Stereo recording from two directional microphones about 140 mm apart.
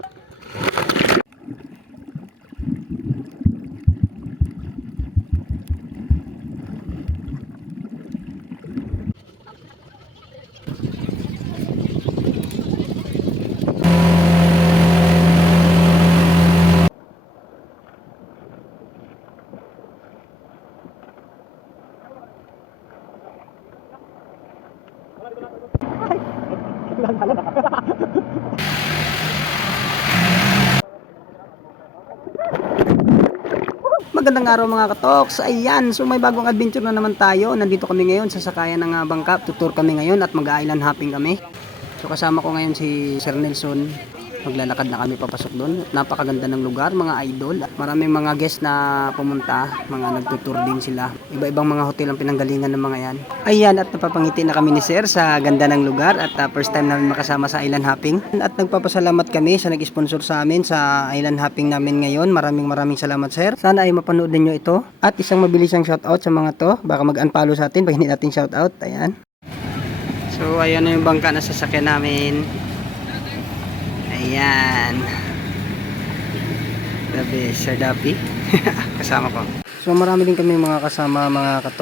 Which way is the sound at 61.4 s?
15° left (ahead or behind).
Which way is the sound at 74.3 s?
5° left (ahead or behind).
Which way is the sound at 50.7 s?
20° left (ahead or behind).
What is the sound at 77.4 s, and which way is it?
Speech, 10° left (ahead or behind).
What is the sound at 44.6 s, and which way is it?
Speech, 30° left (ahead or behind).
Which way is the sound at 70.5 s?
5° left (ahead or behind).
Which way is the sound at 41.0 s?
30° left (ahead or behind).